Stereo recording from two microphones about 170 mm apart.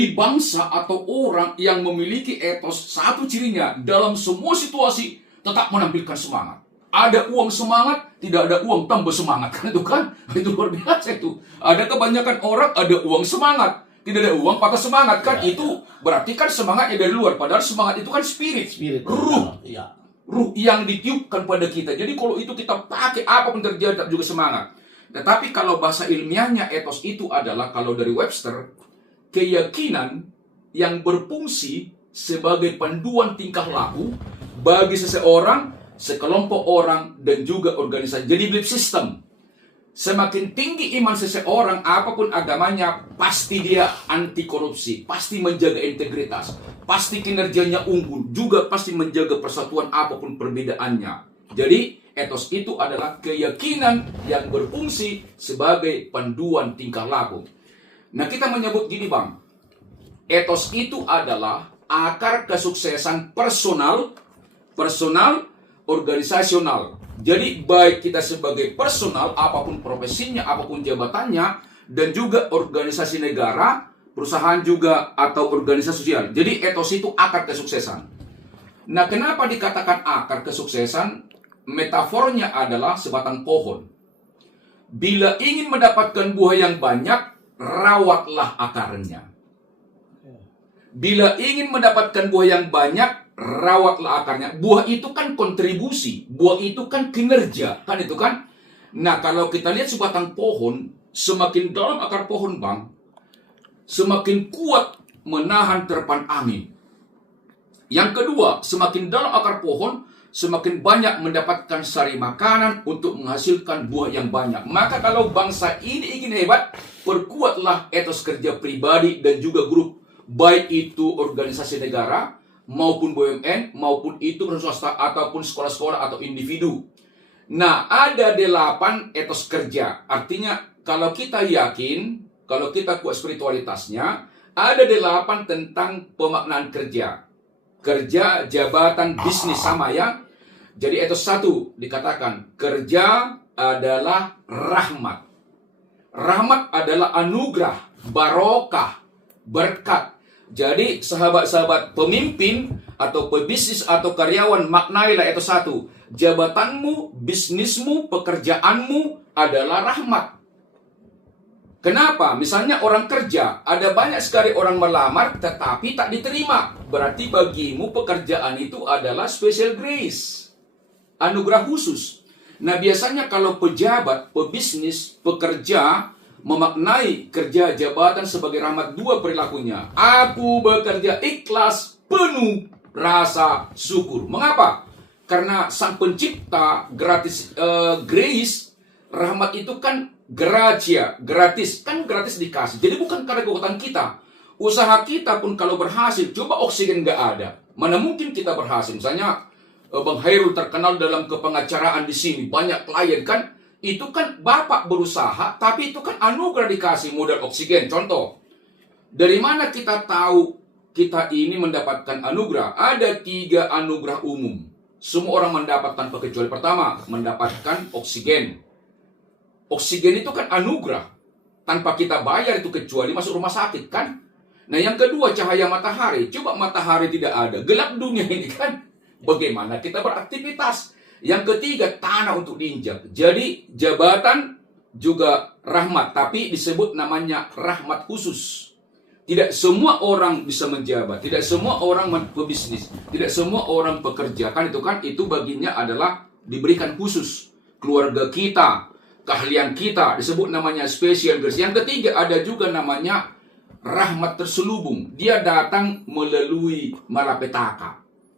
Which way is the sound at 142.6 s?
20° right (ahead or behind).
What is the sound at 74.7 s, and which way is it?
Speech, 15° right (ahead or behind).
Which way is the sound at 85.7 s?
15° right (ahead or behind).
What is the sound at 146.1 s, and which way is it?
Speech, 20° right (ahead or behind).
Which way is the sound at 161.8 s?
20° right (ahead or behind).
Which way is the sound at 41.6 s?
15° right (ahead or behind).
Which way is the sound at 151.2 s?
20° right (ahead or behind).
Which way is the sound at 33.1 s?
15° right (ahead or behind).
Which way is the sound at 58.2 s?
15° right (ahead or behind).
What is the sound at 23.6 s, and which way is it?
Speech, 15° right (ahead or behind).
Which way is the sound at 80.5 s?
15° right (ahead or behind).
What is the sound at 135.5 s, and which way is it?
Speech, 20° right (ahead or behind).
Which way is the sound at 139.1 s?
5° right (ahead or behind).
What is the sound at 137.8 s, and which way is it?
Speech, 20° right (ahead or behind).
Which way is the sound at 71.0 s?
15° right (ahead or behind).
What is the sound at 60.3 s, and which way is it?
Speech, 15° right (ahead or behind).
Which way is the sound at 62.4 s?
15° right (ahead or behind).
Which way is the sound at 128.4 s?
20° right (ahead or behind).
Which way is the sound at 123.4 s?
15° right (ahead or behind).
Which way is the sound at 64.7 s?
15° right (ahead or behind).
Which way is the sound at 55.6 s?
15° right (ahead or behind).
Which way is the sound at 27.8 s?
20° right (ahead or behind).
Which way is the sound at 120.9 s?
20° right (ahead or behind).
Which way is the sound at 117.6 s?
20° right (ahead or behind).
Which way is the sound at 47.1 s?
20° right (ahead or behind).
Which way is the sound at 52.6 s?
10° right (ahead or behind).